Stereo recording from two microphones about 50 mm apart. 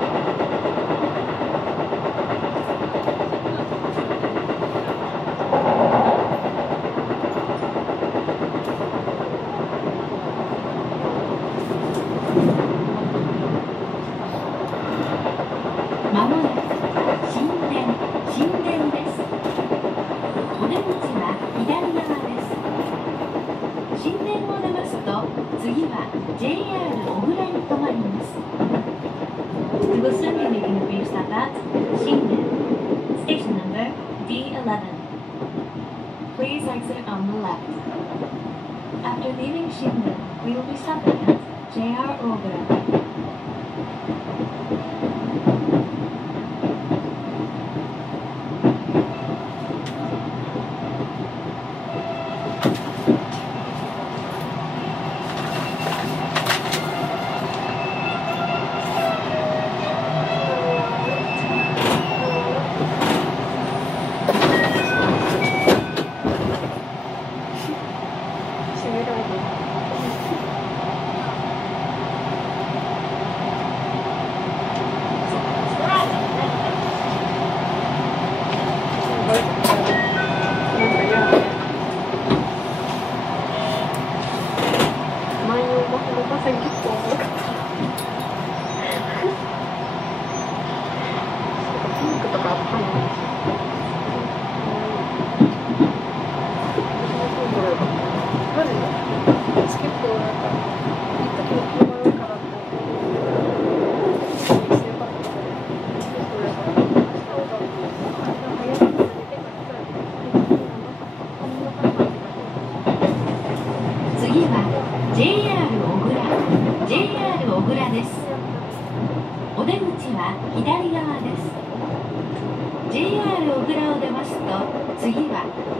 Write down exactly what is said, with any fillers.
まもなく神殿、神殿です。お出口は左側です。神殿を出ますと、次は ジェイアール 小倉に停まります。We will soon be making a brief stop at Shinden, station number D eleven. Please exit on the left. After leaving Shinden, we will be stopping at ジェイアール Ogura.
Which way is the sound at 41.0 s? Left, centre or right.
Centre.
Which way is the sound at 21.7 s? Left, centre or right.
Centre.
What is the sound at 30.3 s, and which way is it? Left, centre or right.
Train, centre.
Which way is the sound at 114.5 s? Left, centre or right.
Centre.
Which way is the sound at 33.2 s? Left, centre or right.
Centre.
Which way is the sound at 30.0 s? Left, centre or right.
Left.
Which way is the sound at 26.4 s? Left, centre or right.
Centre.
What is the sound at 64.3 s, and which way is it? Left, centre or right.
Train, centre.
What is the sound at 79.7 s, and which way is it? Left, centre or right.
Vehicle, centre.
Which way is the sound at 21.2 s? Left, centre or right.
Centre.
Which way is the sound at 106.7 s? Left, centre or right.
Centre.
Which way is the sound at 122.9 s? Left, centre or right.
Centre.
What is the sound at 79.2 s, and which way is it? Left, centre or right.
Vehicle, left.